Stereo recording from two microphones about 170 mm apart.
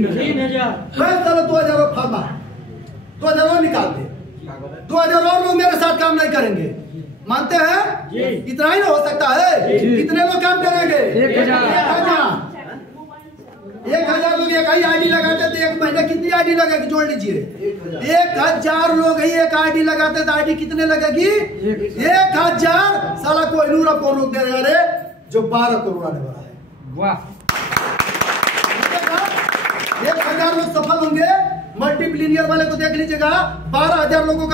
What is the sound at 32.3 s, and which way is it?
Speech, 5° right (ahead or behind).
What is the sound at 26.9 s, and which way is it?
Chop, 65° right (ahead or behind).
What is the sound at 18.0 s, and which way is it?
Speech, centre (ahead or behind).